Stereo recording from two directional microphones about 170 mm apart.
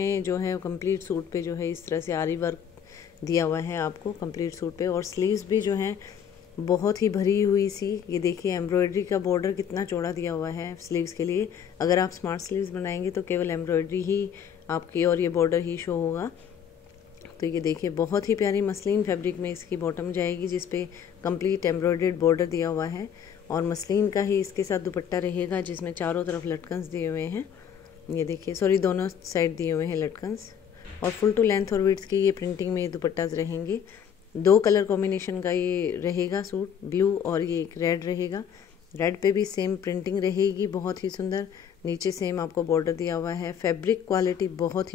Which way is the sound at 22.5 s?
20° left (ahead or behind).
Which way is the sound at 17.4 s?
20° left (ahead or behind).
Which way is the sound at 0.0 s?
15° left (ahead or behind).